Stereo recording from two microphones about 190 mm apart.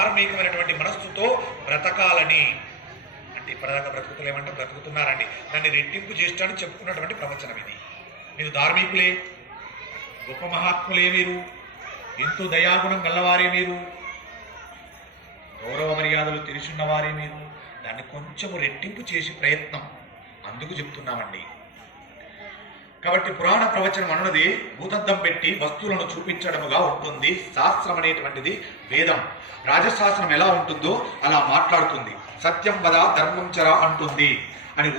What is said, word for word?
ధార్మికమైనటువంటి మనస్సుతో బ్రతకాలని. అంటే ఇప్పటిదాకా బ్రతుకుతలేమంటే బ్రతుకుతున్నారండి, దాన్ని రెట్టింపు చేస్తానని చెప్పుకున్నటువంటి ప్రవచనం ఇది. మీరు ధార్మికులే, గొప్ప మహాత్ములే, మీరు ఎంతో దయాగుణం గల్లవారే, మీరు గౌరవ మర్యాదలు తెలిసిన్నవారే, మీరు దాన్ని కొంచెము రెట్టింపు చేసి ప్రయత్నం, అందుకు చెప్తున్నామండి. కాబట్టి పురాణ ప్రవచనం అనున్నది భూతద్దం పెట్టి వస్తువులను చూపించడముగా ఉంటుంది. శాస్త్రం అనేటువంటిది వేదం, రాజశాస్త్రం ఎలా ఉంటుందో అలా మాట్లాడుతుంది. సత్యం వద ధర్మం చర అంటుంది అని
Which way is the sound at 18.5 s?
70° left (ahead or behind).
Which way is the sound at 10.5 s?
65° left (ahead or behind).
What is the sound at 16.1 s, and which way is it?
A man's voice, 70° left (ahead or behind).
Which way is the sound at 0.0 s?
55° left (ahead or behind).